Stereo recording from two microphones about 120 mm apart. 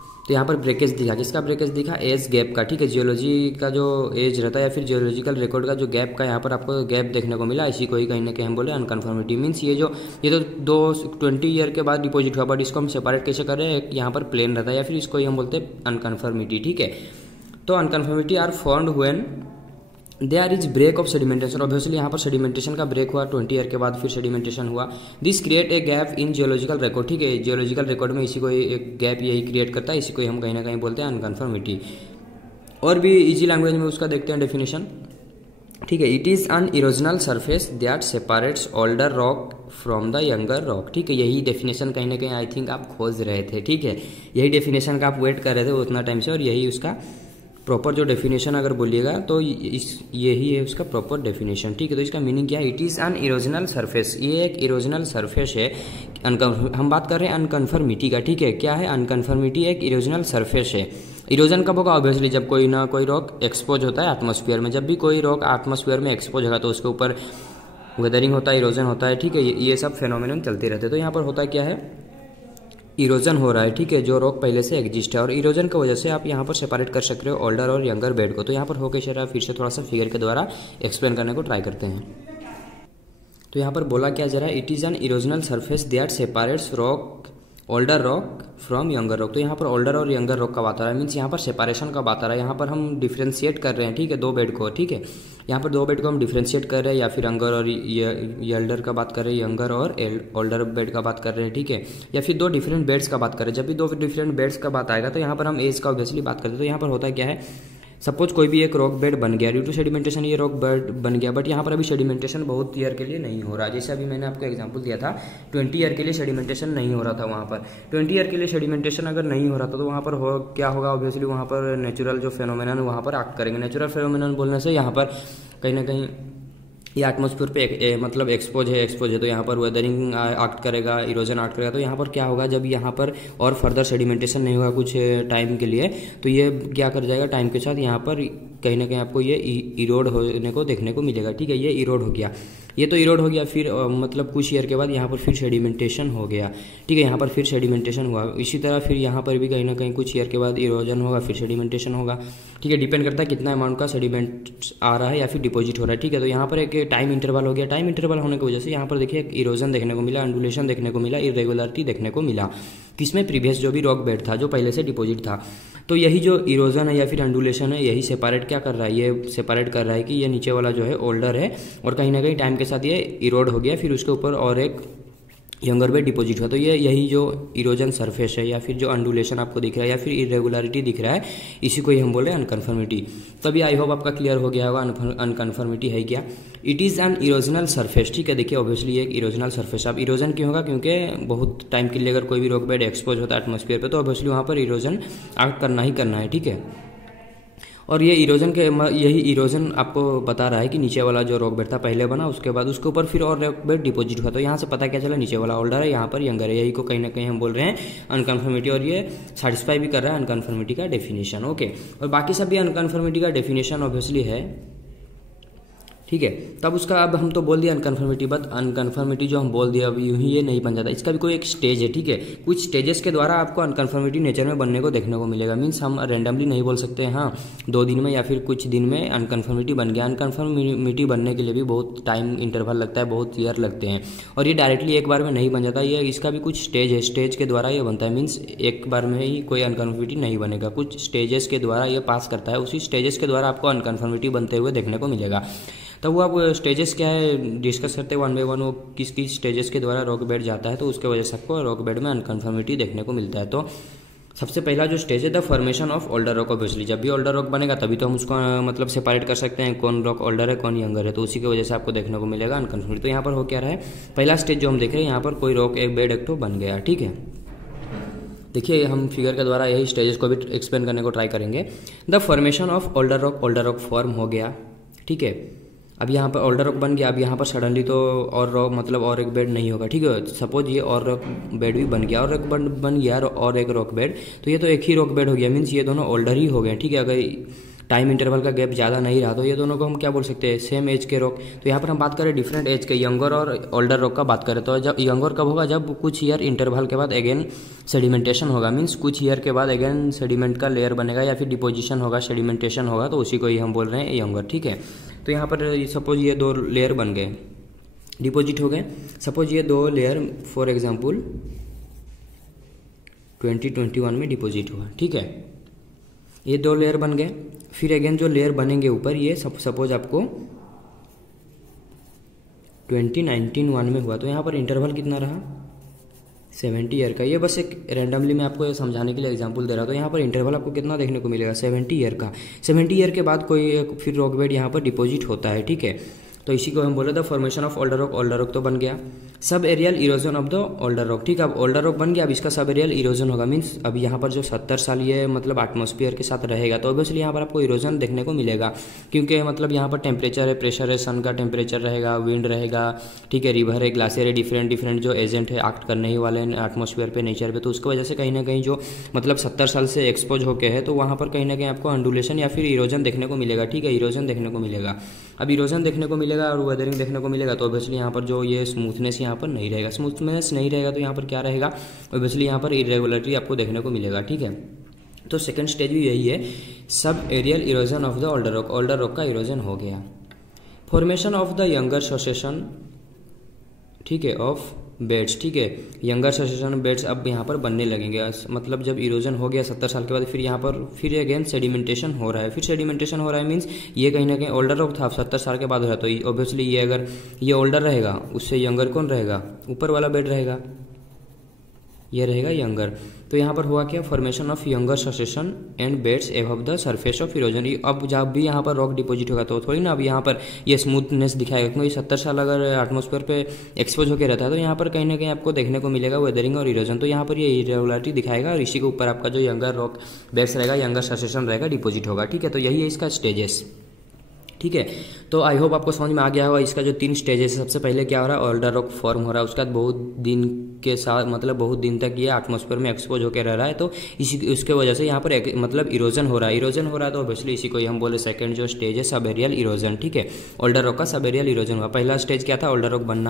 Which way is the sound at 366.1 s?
35° left (ahead or behind).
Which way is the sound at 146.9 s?
75° left (ahead or behind).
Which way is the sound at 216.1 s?
70° left (ahead or behind).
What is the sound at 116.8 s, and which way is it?
A man's voice, 30° left (ahead or behind).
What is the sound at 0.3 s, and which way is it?
Speech, 45° left (ahead or behind).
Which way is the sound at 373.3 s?
55° left (ahead or behind).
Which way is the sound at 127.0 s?
50° left (ahead or behind).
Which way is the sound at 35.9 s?
60° left (ahead or behind).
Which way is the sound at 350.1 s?
50° left (ahead or behind).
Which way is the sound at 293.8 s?
50° left (ahead or behind).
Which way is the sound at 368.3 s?
55° left (ahead or behind).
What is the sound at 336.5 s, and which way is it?
A man's voice, 55° left (ahead or behind).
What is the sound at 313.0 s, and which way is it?
Speech, 90° left.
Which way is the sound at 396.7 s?
60° left (ahead or behind).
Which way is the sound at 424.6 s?
50° left (ahead or behind).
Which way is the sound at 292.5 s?
35° left (ahead or behind).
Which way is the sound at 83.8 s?
55° left (ahead or behind).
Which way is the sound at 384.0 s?
55° left (ahead or behind).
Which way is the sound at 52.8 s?
20° left (ahead or behind).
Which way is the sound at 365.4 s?
55° left (ahead or behind).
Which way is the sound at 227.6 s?
60° left (ahead or behind).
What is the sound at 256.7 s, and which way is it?
Speech, 55° left (ahead or behind).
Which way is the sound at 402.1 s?
60° left (ahead or behind).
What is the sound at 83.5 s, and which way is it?
Speech, 40° left (ahead or behind).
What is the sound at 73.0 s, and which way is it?
Speech, 50° left (ahead or behind).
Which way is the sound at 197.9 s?
75° left (ahead or behind).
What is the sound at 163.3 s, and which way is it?
Speech, 70° left (ahead or behind).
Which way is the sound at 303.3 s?
55° left (ahead or behind).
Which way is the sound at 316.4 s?
60° left (ahead or behind).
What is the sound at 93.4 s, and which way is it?
A man's voice, 40° left (ahead or behind).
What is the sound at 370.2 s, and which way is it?
Speech, 55° left (ahead or behind).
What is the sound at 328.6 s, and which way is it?
A man's voice, 45° left (ahead or behind).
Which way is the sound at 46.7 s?
55° left (ahead or behind).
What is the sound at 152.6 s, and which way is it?
Speech, 50° left (ahead or behind).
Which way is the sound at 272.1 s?
65° left (ahead or behind).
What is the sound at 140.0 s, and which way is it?
A man's voice, 75° left (ahead or behind).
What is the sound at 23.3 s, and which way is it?
A man's voice, 40° left (ahead or behind).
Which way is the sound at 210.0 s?
70° left (ahead or behind).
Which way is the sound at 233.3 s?
45° left (ahead or behind).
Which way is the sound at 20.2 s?
50° left (ahead or behind).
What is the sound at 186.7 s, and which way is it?
Speech, 70° left (ahead or behind).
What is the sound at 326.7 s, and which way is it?
Speech, 90° left.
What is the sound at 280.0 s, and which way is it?
A man's voice, 75° left (ahead or behind).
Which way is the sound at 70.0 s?
15° left (ahead or behind).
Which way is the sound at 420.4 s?
35° left (ahead or behind).